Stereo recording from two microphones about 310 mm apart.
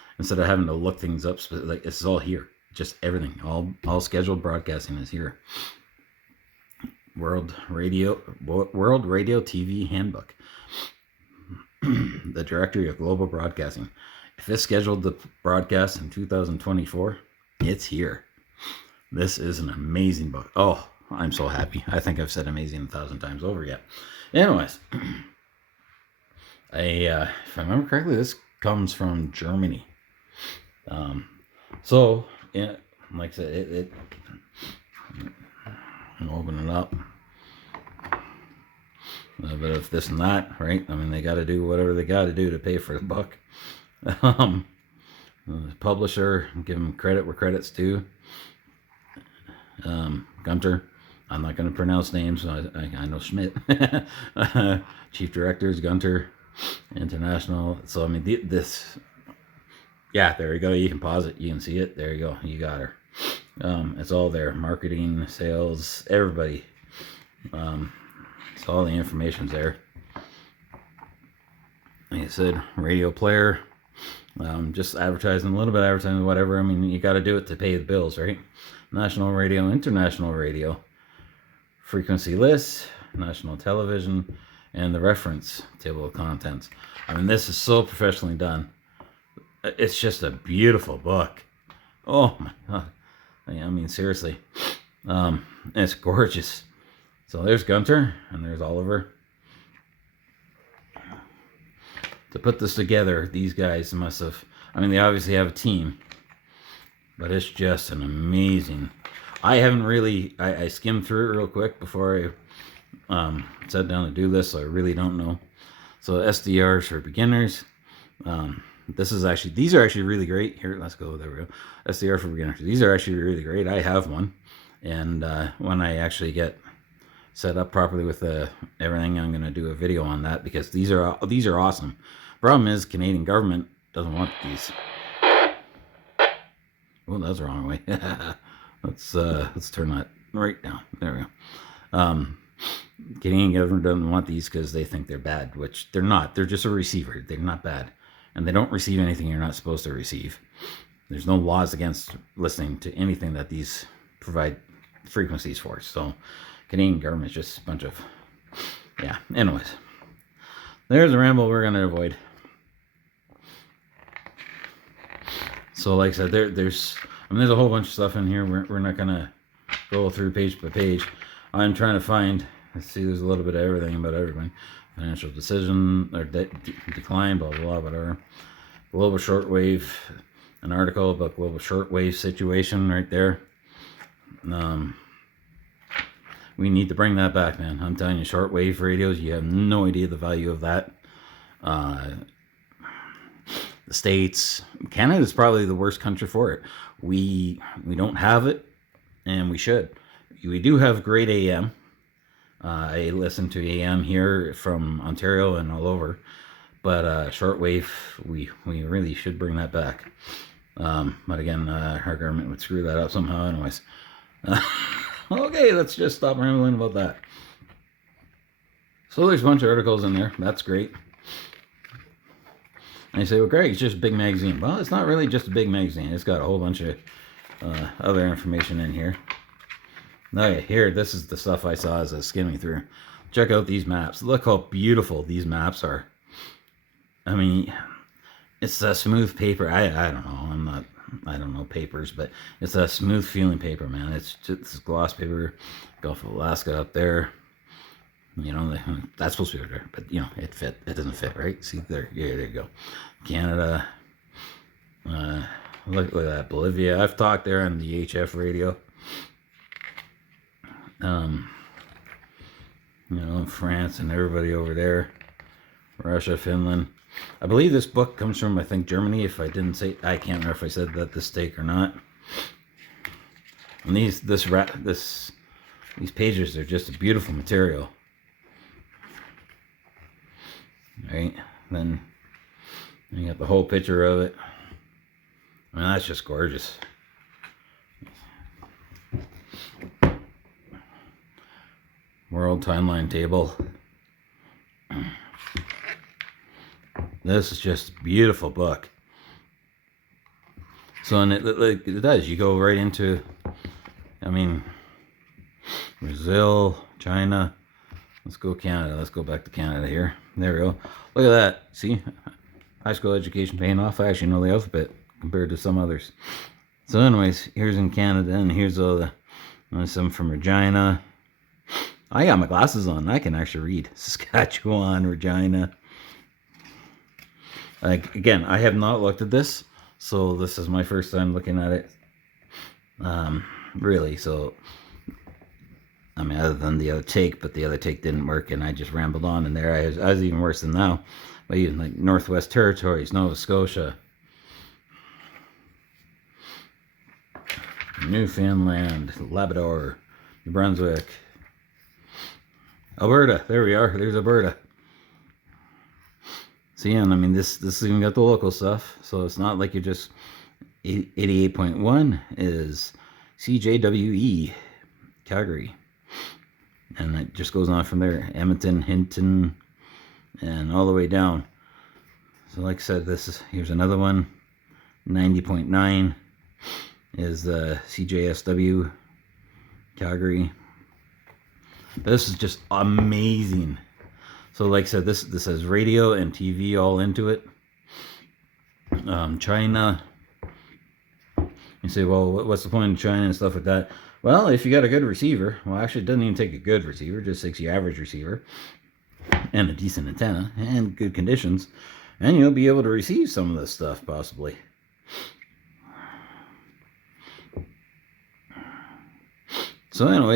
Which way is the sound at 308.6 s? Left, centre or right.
Centre.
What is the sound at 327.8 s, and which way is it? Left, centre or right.
Speech, centre.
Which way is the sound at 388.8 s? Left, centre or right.
Centre.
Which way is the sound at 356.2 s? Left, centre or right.
Centre.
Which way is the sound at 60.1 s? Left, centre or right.
Centre.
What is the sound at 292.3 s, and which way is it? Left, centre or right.
Speech, centre.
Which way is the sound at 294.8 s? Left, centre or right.
Centre.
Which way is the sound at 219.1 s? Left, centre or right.
Right.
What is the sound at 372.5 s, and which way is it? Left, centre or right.
Speech, centre.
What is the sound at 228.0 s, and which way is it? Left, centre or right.
Speech, right.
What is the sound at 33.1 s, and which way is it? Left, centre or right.
Speech, right.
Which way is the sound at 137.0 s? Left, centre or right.
Centre.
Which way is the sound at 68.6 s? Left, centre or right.
Centre.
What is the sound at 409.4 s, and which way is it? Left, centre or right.
Sniff, centre.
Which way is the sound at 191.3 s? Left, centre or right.
Centre.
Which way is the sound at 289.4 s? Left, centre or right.
Centre.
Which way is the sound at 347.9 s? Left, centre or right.
Right.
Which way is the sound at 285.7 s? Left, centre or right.
Centre.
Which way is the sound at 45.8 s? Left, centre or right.
Centre.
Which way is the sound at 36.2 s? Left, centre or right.
Centre.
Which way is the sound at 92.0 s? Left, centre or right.
Centre.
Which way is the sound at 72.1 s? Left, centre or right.
Centre.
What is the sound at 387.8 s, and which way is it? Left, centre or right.
Snort, centre.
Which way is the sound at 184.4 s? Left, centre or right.
Centre.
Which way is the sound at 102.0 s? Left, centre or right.
Right.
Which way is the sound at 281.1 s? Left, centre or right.
Centre.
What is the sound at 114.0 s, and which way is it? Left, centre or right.
Speech, centre.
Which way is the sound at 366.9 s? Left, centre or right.
Centre.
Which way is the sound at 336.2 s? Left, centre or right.
Centre.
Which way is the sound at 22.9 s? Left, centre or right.
Centre.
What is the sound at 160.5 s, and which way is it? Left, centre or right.
Speech, centre.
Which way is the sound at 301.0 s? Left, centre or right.
Centre.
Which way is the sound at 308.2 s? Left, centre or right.
Right.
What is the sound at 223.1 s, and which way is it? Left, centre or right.
Speech, right.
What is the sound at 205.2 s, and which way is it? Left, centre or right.
Speech, centre.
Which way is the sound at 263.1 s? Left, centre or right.
Right.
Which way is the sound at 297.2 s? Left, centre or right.
Centre.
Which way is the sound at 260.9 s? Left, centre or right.
Right.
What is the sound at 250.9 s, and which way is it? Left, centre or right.
Speech, centre.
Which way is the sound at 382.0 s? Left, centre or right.
Centre.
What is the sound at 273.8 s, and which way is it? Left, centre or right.
Speech, centre.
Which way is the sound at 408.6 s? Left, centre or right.
Centre.